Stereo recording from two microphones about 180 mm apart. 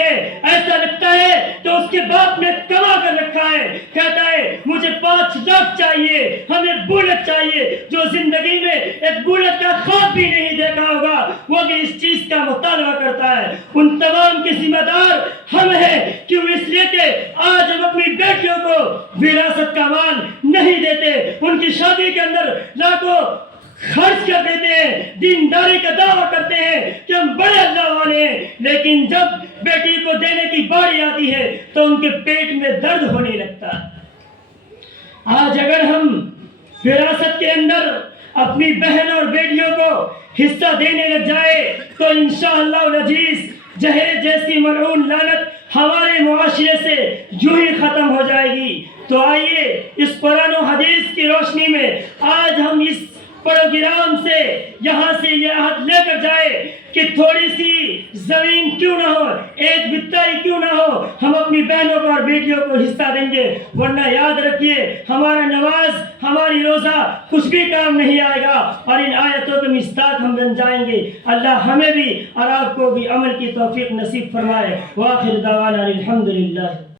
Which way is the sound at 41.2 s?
50° right (ahead or behind).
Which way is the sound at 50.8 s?
50° right (ahead or behind).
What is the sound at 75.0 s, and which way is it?
A man's voice, 50° right (ahead or behind).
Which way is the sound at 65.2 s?
50° right (ahead or behind).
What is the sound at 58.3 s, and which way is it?
A man's voice, 55° right (ahead or behind).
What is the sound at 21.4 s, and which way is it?
A man's voice, 50° right (ahead or behind).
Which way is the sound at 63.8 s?
50° right (ahead or behind).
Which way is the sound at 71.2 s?
50° right (ahead or behind).